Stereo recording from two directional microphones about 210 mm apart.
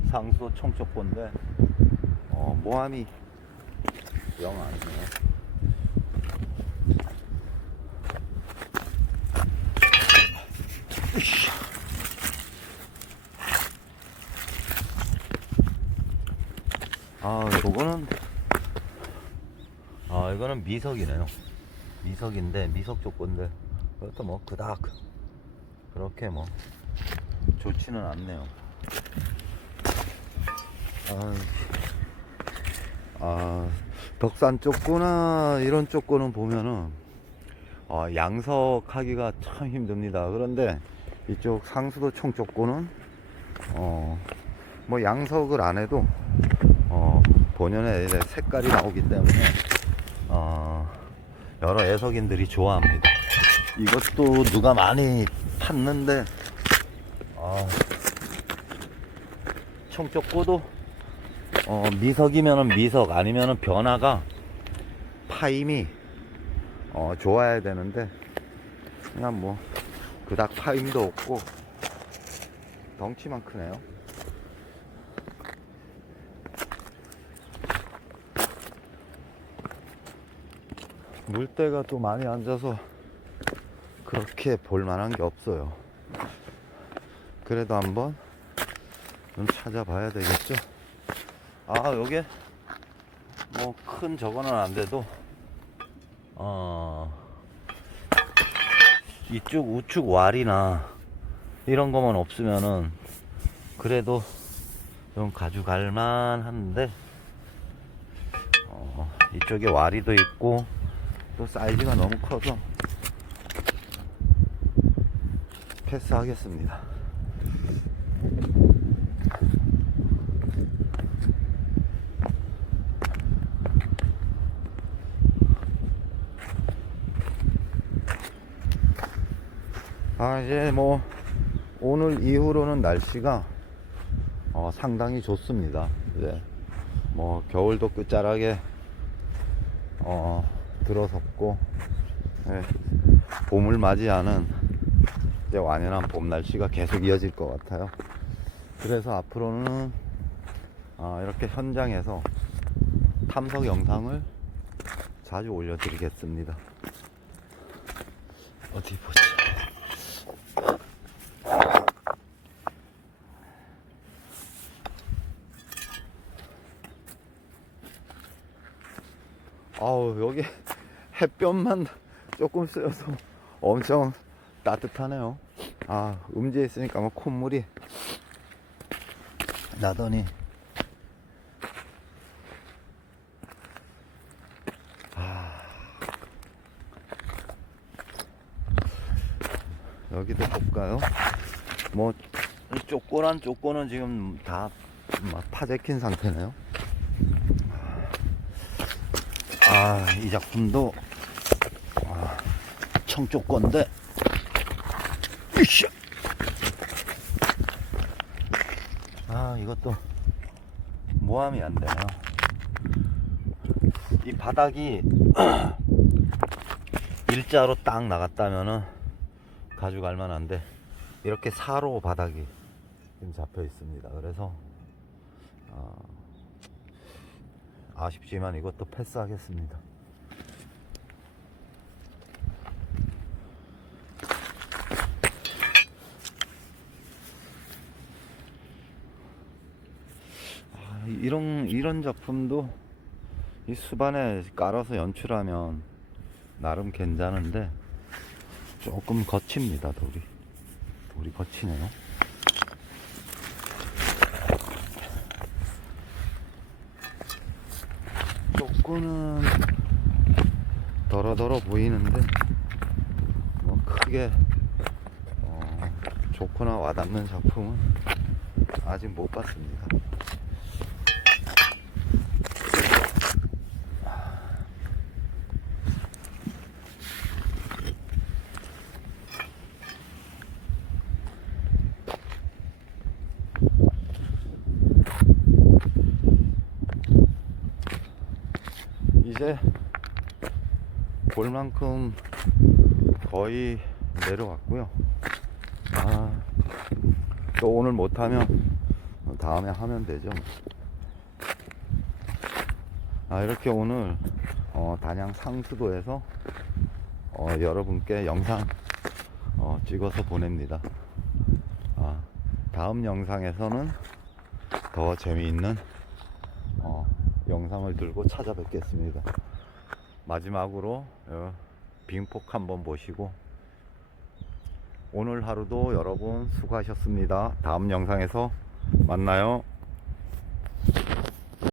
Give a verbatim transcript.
상수 청초포인데 어, 모함이 영 아니네요. 아, 요거는 아, 이거는 미석이네요. 미석인데 미석 조건데 그것도 뭐 그닥 그렇게 뭐 좋지는 않네요. 아, 아 덕산 쪽구나 이런 쪽구는 보면은 어, 양석하기가 참 힘듭니다. 그런데 이쪽 상수도 총 쪽구는 어, 뭐 양석을 안 해도 어, 본연의 색깔이 나오기 때문에 어, 여러 애석인들이 좋아합니다. 이것도 누가 많이 팠는데 어, 총쪽구도 어, 미석이면은 미석 아니면은 변화가 파임이 어, 좋아야 되는데 그냥 뭐 그닥 파임도 없고 덩치만 크네요. 물때가 또 많이 앉아서 그렇게 볼만한 게 없어요. 그래도 한번 좀 찾아봐야 되겠죠. 아, 요게 뭐 큰 저거는 안 돼도 어 이쪽 우측 왈이나 이런 거만 없으면은 그래도 좀 가져갈 만한데 어 이쪽에 왈이도 있고 또 사이즈가 너무 커서 패스하겠습니다. 아, 이제 뭐 오늘 이후로는 날씨가 어, 상당히 좋습니다. 이제 뭐 겨울도 끝자락에 어, 들어섰고 네, 봄을 맞이하는 이제 완연한 봄 날씨가 계속 이어질 것 같아요. 그래서 앞으로는 어, 이렇게 현장에서 탐석 영상을 자주 올려드리겠습니다. 어디 보자. 아우, 여기 햇볕만 조금 쓰여서 엄청 따뜻하네요. 아, 음지에 있으니까 뭐 콧물이 나더니 여기도 볼까요? 뭐 쪼꼬란 쪼꼬는 지금 다 막 파재킨 상태네요. 아, 이 작품도 아, 청쪼꼬인데 으쌰. 아, 이것도 모함이 안 되네요. 이 바닥이 일자로 딱 나갔다면은 가져갈 만한데 이렇게 사로 바닥이 지금 잡혀 있습니다. 그래서 어, 아쉽지만 이것도 패스하겠습니다. 아, 이런 이런 작품도 이 수반에 깔아서 연출하면 나름 괜찮은데 조금 거칩니다. 돌이 돌이 거치네요. 쪼꼬는 더러더러 보이는데 뭐 크게 어, 좋거나 와닿는 작품은 아직 못 봤습니다. 이제 볼 만큼 거의 내려왔고요. 아, 또 오늘 못하면 다음에 하면 되죠. 아, 이렇게 오늘 어, 단양 상수도에서 어, 여러분께 영상 어, 찍어서 보냅니다. 아, 다음 영상에서는 더 재미있는 어, 영상을 들고 찾아뵙겠습니다. 마지막으로 어, 빙폭 한번 보시고 오늘 하루도 여러분 수고하셨습니다. 다음 영상에서 만나요.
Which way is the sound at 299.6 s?
15° left (ahead or behind).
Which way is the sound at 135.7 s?
Centre (ahead or behind).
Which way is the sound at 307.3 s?
Centre (ahead or behind).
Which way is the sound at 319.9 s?
5° right (ahead or behind).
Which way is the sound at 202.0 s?
5° left (ahead or behind).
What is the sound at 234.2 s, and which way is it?
Walk, 15° left (ahead or behind).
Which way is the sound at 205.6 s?
40° left (ahead or behind).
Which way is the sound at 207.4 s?
20° left (ahead or behind).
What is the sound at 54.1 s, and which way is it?
Speech, 25° left (ahead or behind).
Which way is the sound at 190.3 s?
5° right (ahead or behind).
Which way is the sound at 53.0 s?
50° left (ahead or behind).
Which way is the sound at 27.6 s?
15° left (ahead or behind).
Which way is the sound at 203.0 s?
Centre (ahead or behind).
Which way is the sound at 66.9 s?
15° left (ahead or behind).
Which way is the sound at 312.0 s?
5° right (ahead or behind).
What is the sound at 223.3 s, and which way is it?
Speech, 15° right (ahead or behind).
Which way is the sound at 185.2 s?
10° left (ahead or behind).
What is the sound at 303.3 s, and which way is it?
Speech, 5° left (ahead or behind).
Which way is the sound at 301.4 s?
Centre (ahead or behind).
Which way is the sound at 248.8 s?
Centre (ahead or behind).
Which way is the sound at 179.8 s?
15° left (ahead or behind).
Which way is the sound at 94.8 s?
5° right (ahead or behind).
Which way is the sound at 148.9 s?
20° left (ahead or behind).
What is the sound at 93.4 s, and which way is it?
Zipper, 20° right (ahead or behind).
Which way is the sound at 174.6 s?
Centre (ahead or behind).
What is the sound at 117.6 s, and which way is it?
Wind, 15° left (ahead or behind).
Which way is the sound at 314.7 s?
5° right (ahead or behind).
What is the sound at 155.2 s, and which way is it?
Speech, 10° left (ahead or behind).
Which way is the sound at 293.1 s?
5° right (ahead or behind).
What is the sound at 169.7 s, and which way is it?
Speech, centre (ahead or behind).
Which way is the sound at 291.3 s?
Centre (ahead or behind).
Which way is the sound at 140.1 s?
15° left (ahead or behind).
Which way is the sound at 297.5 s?
5° left (ahead or behind).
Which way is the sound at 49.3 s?
15° right (ahead or behind).